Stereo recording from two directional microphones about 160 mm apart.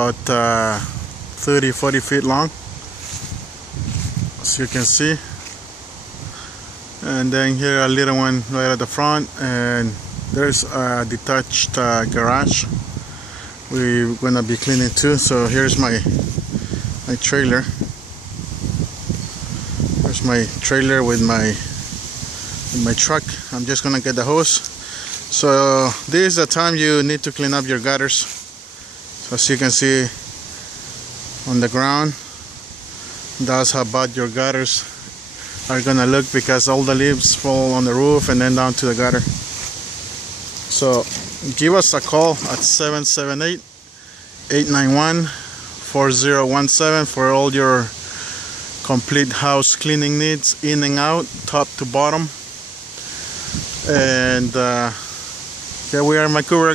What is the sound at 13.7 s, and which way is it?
Speech, 10° left (ahead or behind).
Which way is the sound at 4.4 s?
15° left (ahead or behind).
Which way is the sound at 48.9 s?
5° left (ahead or behind).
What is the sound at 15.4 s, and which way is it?
Speech, 5° left (ahead or behind).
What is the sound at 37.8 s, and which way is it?
Speech, centre (ahead or behind).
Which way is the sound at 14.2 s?
25° left (ahead or behind).